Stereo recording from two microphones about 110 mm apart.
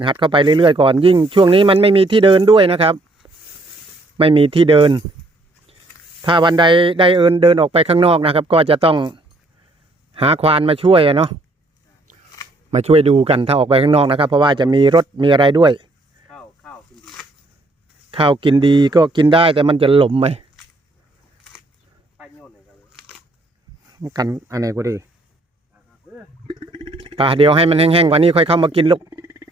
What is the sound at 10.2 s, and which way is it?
Speech, 65° right (ahead or behind).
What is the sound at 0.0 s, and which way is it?
A man's voice, 50° right (ahead or behind).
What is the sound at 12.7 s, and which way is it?
Speech, 70° right (ahead or behind).